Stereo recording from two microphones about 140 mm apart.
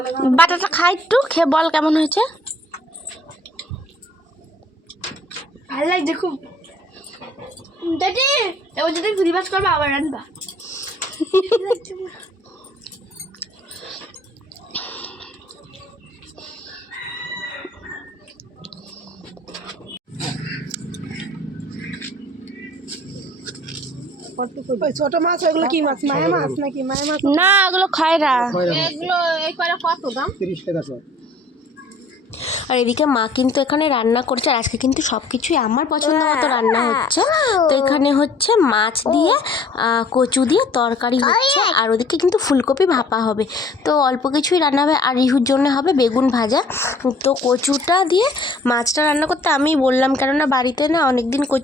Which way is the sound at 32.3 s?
50° left (ahead or behind).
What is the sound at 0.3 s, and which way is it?
A woman's voice, 10° left (ahead or behind).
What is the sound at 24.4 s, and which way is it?
Speech, 75° right (ahead or behind).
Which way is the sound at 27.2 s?
15° right (ahead or behind).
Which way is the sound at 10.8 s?
20° left (ahead or behind).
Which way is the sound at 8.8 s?
5° left (ahead or behind).